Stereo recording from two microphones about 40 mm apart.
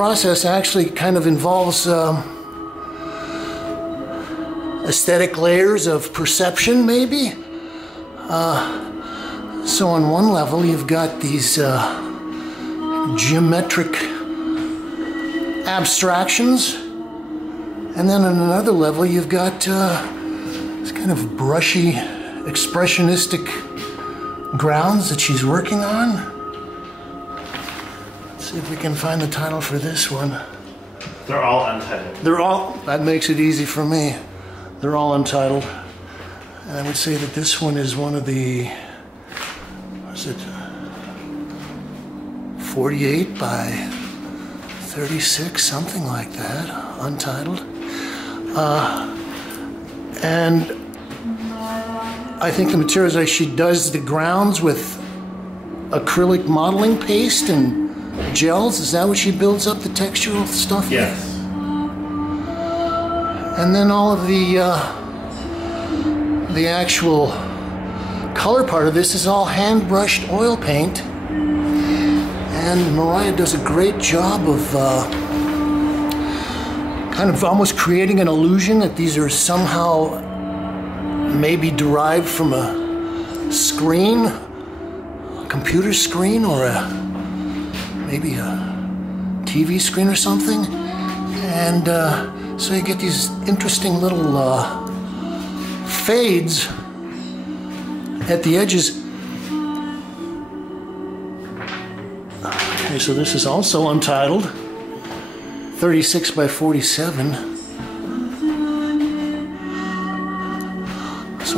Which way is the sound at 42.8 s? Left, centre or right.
Centre.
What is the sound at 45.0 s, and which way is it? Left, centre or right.
A man's voice, centre.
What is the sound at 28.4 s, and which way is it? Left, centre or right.
A man's voice, centre.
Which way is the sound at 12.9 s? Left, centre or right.
Centre.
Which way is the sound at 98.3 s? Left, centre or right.
Centre.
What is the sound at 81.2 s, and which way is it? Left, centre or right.
Speech, centre.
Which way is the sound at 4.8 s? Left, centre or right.
Centre.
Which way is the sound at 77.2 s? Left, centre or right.
Centre.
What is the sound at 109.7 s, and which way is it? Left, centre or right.
Music, centre.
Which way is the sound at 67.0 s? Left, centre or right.
Centre.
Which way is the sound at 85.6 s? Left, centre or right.
Centre.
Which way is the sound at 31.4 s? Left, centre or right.
Left.